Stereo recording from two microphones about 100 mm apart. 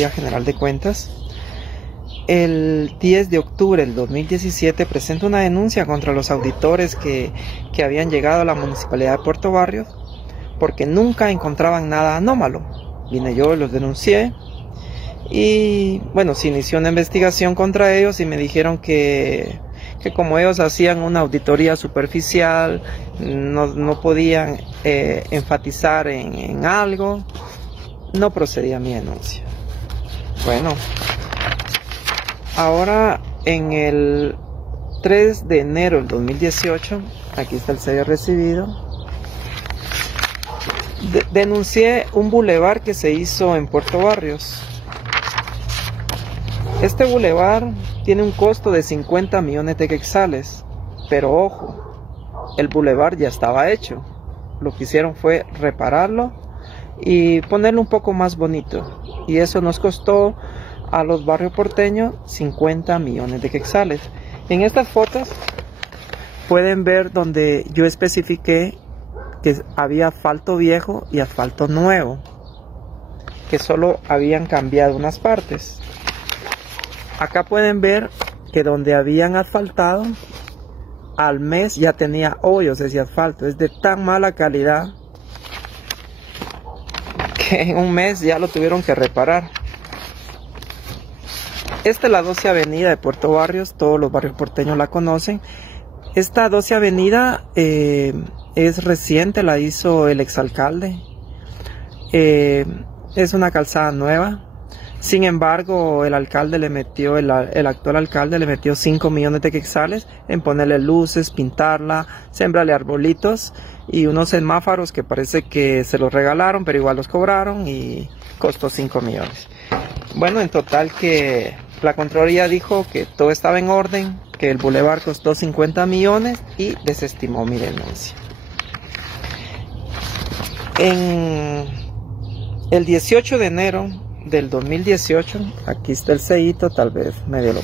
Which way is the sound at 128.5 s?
30° right (ahead or behind).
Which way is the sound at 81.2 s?
30° left (ahead or behind).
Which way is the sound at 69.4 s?
30° left (ahead or behind).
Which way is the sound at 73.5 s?
20° left (ahead or behind).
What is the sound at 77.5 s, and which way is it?
Speech, 30° left (ahead or behind).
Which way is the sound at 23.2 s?
10° left (ahead or behind).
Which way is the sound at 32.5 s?
10° left (ahead or behind).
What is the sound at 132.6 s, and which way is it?
Speech, centre (ahead or behind).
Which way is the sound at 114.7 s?
25° left (ahead or behind).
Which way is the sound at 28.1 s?
15° left (ahead or behind).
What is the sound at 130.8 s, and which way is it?
Speech, centre (ahead or behind).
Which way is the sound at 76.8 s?
15° left (ahead or behind).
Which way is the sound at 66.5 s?
30° left (ahead or behind).